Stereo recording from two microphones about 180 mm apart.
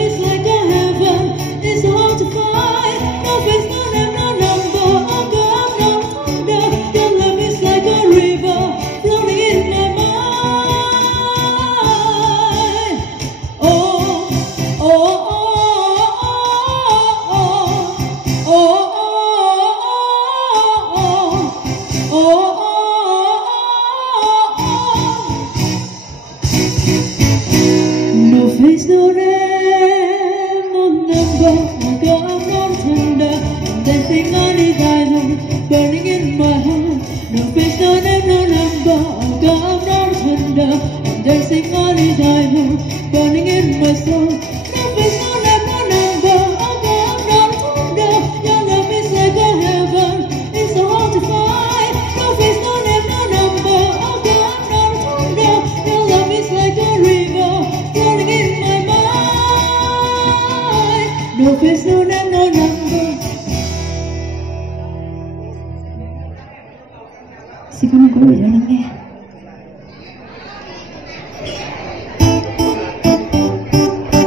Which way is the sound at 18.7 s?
45° right (ahead or behind).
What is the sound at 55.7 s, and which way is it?
Music, 45° right (ahead or behind).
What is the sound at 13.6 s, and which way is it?
Music, 40° right (ahead or behind).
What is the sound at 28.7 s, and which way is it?
Music, 45° right (ahead or behind).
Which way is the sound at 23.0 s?
45° right (ahead or behind).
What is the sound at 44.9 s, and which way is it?
Music, 45° right (ahead or behind).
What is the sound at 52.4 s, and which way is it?
Music, 45° right (ahead or behind).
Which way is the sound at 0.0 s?
45° right (ahead or behind).